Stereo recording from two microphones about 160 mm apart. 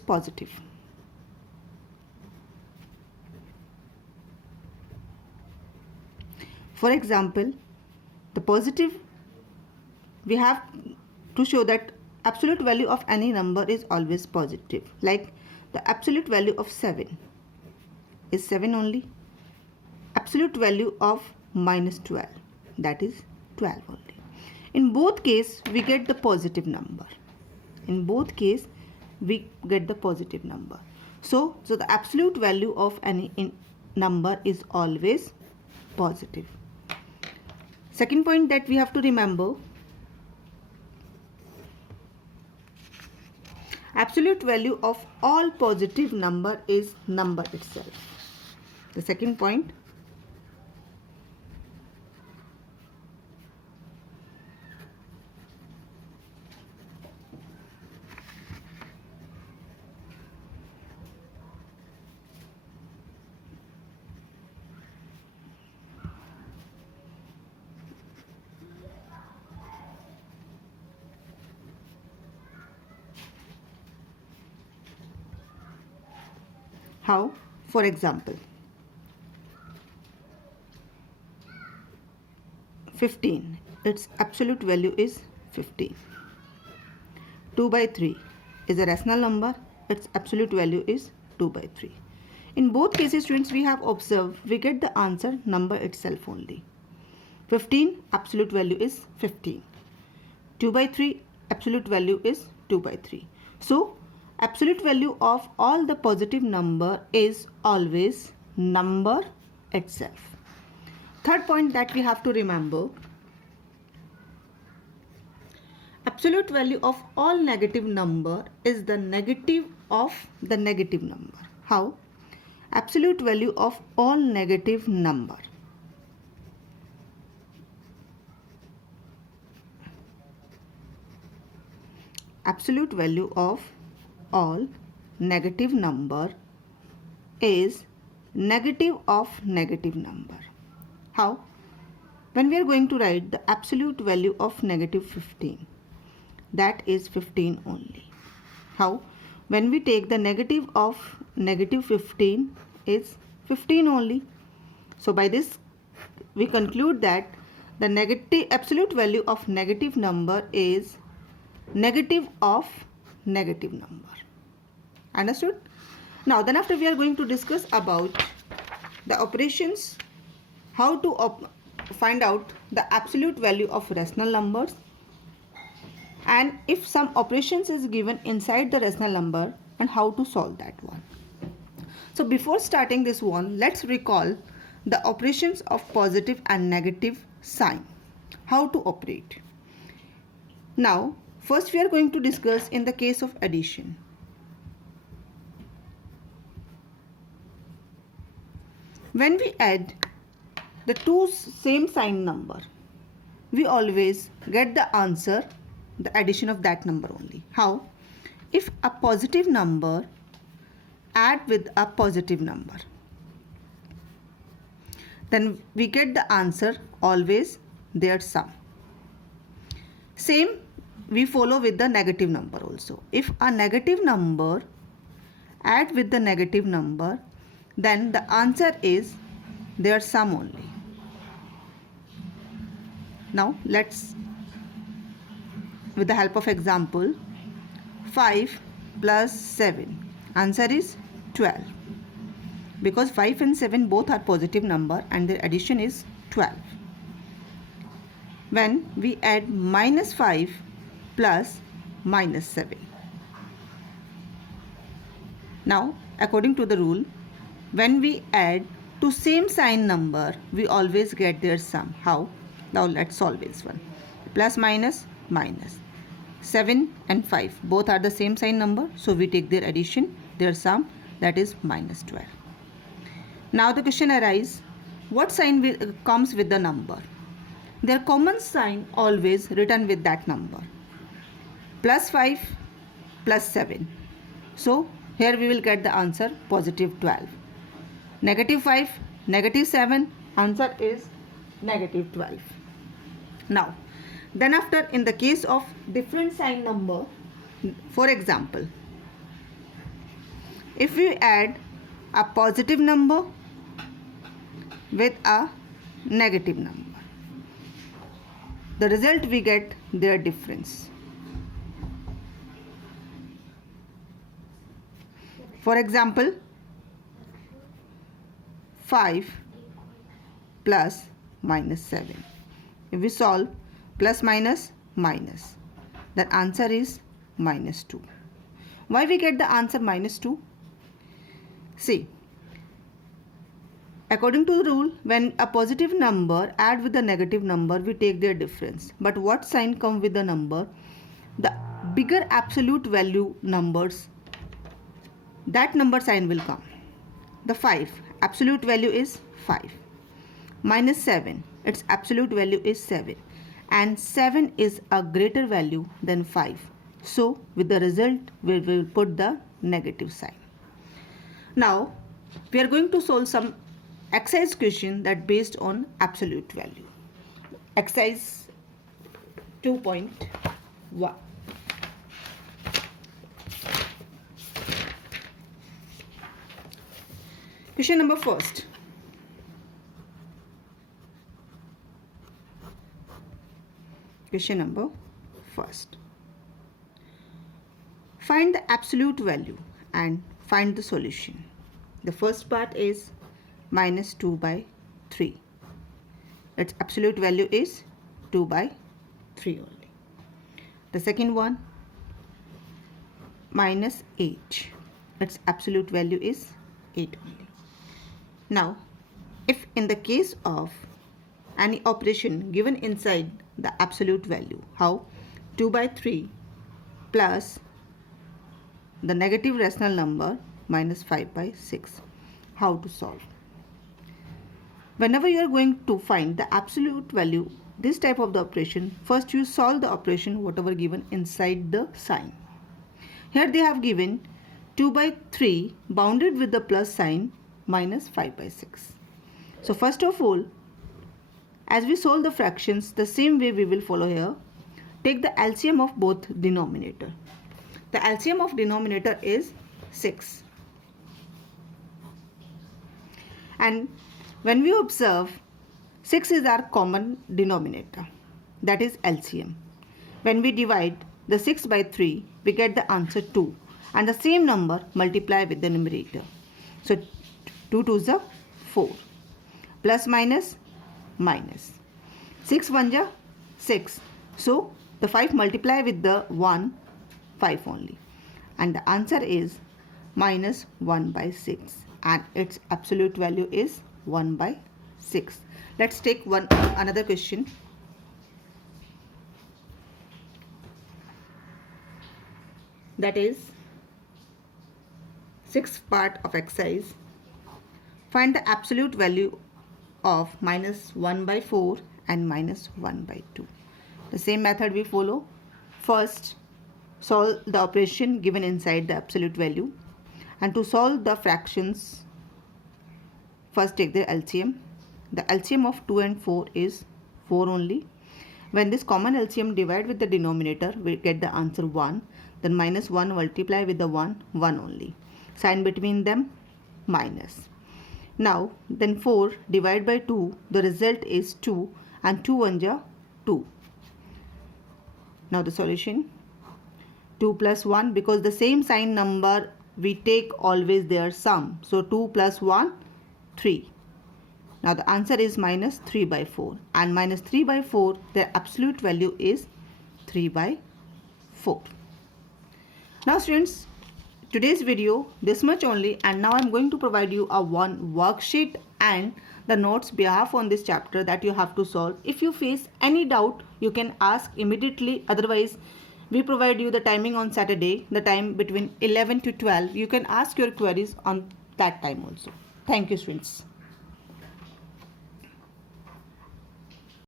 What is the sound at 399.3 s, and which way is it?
Speech, 90° left.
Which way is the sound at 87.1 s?
55° left (ahead or behind).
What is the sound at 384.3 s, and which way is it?
Speech, 85° left.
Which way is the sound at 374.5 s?
85° left.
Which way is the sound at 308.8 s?
70° left (ahead or behind).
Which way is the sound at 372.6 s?
75° left (ahead or behind).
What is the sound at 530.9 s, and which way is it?
Speech, 55° left (ahead or behind).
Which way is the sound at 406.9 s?
90° left.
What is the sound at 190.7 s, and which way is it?
Speech, 60° left (ahead or behind).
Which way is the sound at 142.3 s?
55° left (ahead or behind).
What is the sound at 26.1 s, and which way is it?
Speech, 55° left (ahead or behind).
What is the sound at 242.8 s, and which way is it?
Speech, 90° left.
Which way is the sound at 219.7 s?
90° left.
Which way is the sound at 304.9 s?
75° left (ahead or behind).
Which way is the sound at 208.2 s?
90° left.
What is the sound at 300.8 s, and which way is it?
Speech, 75° left (ahead or behind).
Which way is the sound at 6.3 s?
60° left (ahead or behind).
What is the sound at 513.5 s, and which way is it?
A woman's voice, 55° left (ahead or behind).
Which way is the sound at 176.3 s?
45° left (ahead or behind).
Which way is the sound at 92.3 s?
60° left (ahead or behind).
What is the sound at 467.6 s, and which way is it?
Speech, 55° left (ahead or behind).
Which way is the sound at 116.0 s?
90° left.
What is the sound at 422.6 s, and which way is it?
Speech, 60° left (ahead or behind).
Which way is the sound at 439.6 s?
60° left (ahead or behind).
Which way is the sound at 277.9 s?
90° left.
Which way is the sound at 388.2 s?
90° left.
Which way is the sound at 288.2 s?
70° left (ahead or behind).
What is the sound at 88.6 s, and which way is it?
A woman's voice, 60° left (ahead or behind).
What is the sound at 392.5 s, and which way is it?
Speech, 90° left.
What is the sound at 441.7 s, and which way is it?
Speech, 60° left (ahead or behind).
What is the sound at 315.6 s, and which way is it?
Speech, 75° left (ahead or behind).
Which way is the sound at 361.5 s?
90° left.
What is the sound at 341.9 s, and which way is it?
Speech, 65° left (ahead or behind).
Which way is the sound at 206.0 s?
70° left (ahead or behind).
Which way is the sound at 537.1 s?
50° left (ahead or behind).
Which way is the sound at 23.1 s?
60° left (ahead or behind).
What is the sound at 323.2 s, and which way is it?
A woman's voice, 70° left (ahead or behind).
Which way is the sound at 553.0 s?
50° left (ahead or behind).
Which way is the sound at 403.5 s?
70° left (ahead or behind).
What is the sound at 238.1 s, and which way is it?
Speech, 90° left.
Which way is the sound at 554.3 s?
60° left (ahead or behind).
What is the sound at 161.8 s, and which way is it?
Speech, 55° left (ahead or behind).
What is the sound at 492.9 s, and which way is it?
Speech, 90° left.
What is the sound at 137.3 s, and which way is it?
Speech, 55° left (ahead or behind).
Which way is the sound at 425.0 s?
65° left (ahead or behind).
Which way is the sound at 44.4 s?
50° left (ahead or behind).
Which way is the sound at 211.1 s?
90° left.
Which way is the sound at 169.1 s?
55° left (ahead or behind).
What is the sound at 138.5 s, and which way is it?
A woman's voice, 55° left (ahead or behind).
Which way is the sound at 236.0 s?
90° left.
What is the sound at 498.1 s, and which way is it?
Speech, 80° left.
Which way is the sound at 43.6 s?
75° left (ahead or behind).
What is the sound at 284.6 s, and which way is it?
A woman's voice, 60° left (ahead or behind).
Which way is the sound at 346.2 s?
75° left (ahead or behind).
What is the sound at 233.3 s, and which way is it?
Speech, 90° left.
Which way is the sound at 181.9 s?
60° left (ahead or behind).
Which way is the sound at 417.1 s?
70° left (ahead or behind).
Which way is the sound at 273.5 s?
90° left.